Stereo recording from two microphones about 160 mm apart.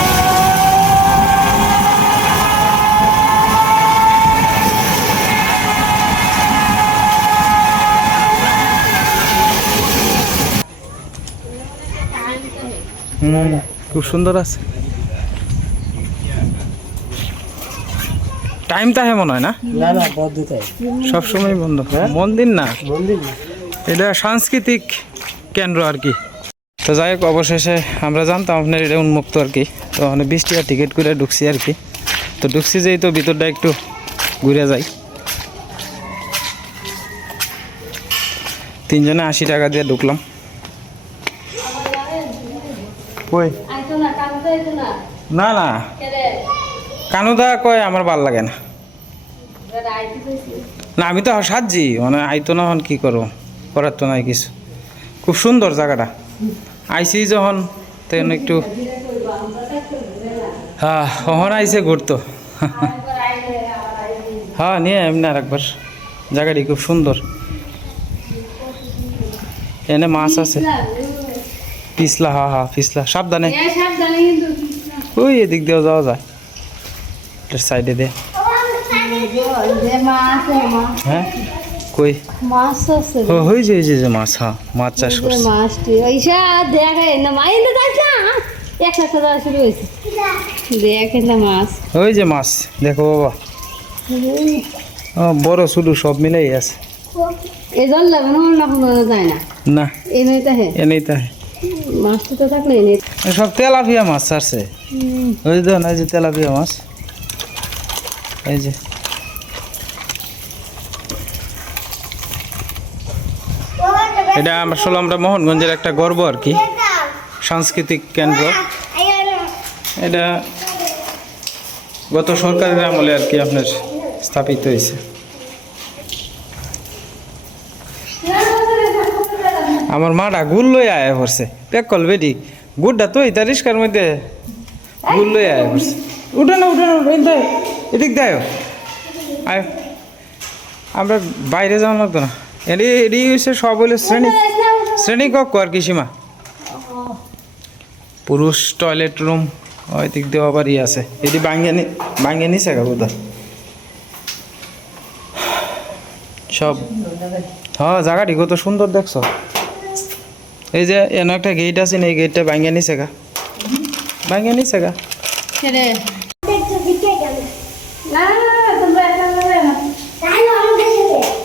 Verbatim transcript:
হুম খুব সুন্দর আছে। টাইমটা হেমন হয় না? না না বন্ধ থাকে সব সময় বন্ধ। মন্দির না মন্দির না, এটা সাংস্কৃতিক কেন্দ্র আর কি। তো যাই হোক অবশেষে আমরা জানতাম আপনার এটা উন্মুক্ত আর কি। তো মানে বিশ টাকা টিকিট করে ঢুকছি আর কি। তো ঢুকছি যেই তো ভিতরটা একটু ঘুরে যাই। তিনজনে আশি টাকা দিয়ে ঢুকলাম। কই না না কানুদা কয় আমার ভাল লাগে না। না আমি তো সাজি মানে আইতো না, কি করো করার তো নাই কিছু। খুব সুন্দর জায়গাটা, আইসি যখন তখন একটু হ্যাঁ কখন আইসে ঘুরতো। হ্যাঁ নিয়ে এমনি আর একবার, জায়গাটি খুব সুন্দর। এনে মাছ আছে, পিছলা হ্যাঁ হ্যাঁ পিছলা, সাবধানে ওই এদিক দিয়েও যাওয়া যায় সাইডে দে। হ্যাঁ কই মাছ আছে হই যে যে মাছ, হ্যাঁ মাছ চাষ করছে মাছটি ওইসা দেখে না মাই না যাইছা এক সাথে যাওয়া শুরু হয়েছে। দেখে না মাছ, ওই যে মাছ দেখো বাবা, বড় শুধু সব মিলাই আছে। এই জল লাগে না কোনো যায় না না এনেই তাহে এনেই তাহে মাছটা তো থাকলে এনেই সব তেলাপিয়া মাছ আছে। ওই তো না যে তেলাপিয়া মাছ, এই যে এটা আসলে আমরা মোহনগঞ্জের একটা গর্ব আর কি, সাংস্কৃতিক কেন্দ্র। এটা গত সরকারের আমলে আর কি আপনার স্থাপিত হয়েছে। আমার মাটা গুল লই আয়া পড়ছে, পেকল বেডি গুড়টা তো এটা রিস্কার মধ্যে গুল লই আয়া পড়ছে। উঠে না উঠে না এদিক দেয় আয়, আমরা বাইরে যাওয়া লাগতো না। এটি এটি হচ্ছে সব হইলো শ্রেণী শ্রেণী কক্ষ আর কি সীমা। পুরুষ টয়লেট রুম ওই দিক দিয়ে আবার ই আছে, এটি ভাঙিয়ে নি ভাঙিয়ে নিছে গা বোধ সব। হ্যাঁ জায়গাটি কত সুন্দর দেখছ। এই যে এন একটা গেট আছে না, এই গেটটা ভাঙিয়ে নিছে গা ভাঙিয়ে নিছে গা।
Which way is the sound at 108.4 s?
5° left (ahead or behind).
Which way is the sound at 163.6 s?
55° left (ahead or behind).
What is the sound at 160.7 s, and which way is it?
Speech, 5° left (ahead or behind).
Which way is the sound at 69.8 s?
10° left (ahead or behind).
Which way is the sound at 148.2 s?
10° left (ahead or behind).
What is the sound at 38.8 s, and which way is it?
Speech, 15° left (ahead or behind).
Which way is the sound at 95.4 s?
15° left (ahead or behind).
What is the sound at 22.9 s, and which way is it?
Speech, 5° right (ahead or behind).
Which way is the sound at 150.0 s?
5° left (ahead or behind).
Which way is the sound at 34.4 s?
10° left (ahead or behind).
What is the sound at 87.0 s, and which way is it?
A woman's voice, 55° right (ahead or behind).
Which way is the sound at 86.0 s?
55° right (ahead or behind).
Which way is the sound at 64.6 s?
10° left (ahead or behind).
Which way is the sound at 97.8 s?
65° right (ahead or behind).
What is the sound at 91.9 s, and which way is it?
Speech, 5° left (ahead or behind).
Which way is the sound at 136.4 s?
20° left (ahead or behind).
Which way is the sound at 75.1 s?
10° left (ahead or behind).